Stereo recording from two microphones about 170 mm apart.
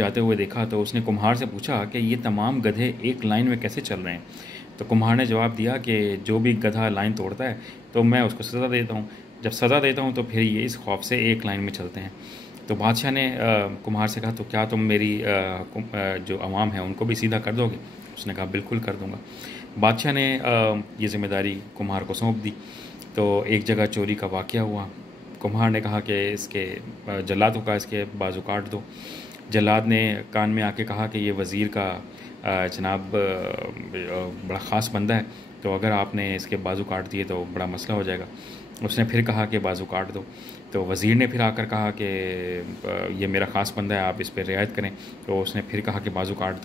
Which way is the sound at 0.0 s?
20° right (ahead or behind).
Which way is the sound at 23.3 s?
20° right (ahead or behind).